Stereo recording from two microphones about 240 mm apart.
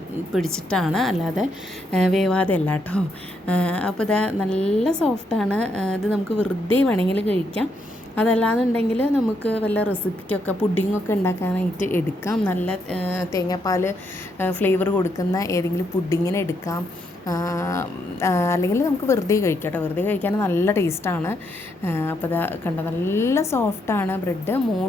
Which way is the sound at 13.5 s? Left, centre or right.
Centre.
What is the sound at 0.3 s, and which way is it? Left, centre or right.
A woman's voice, centre.